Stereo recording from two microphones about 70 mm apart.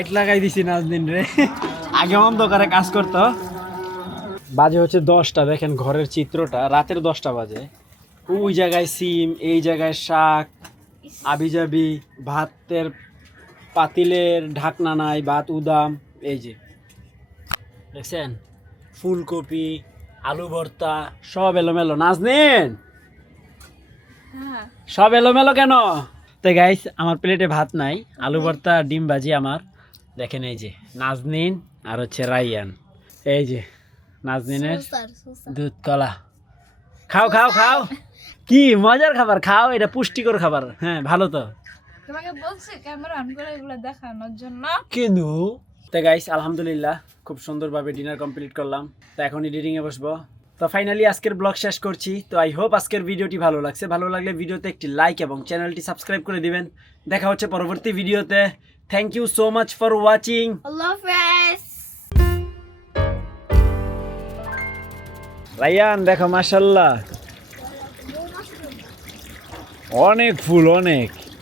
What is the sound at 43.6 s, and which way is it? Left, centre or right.
Speech, centre.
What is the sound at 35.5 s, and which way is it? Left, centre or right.
A man's voice, centre.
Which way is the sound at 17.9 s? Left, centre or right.
Centre.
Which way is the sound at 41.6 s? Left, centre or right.
Left.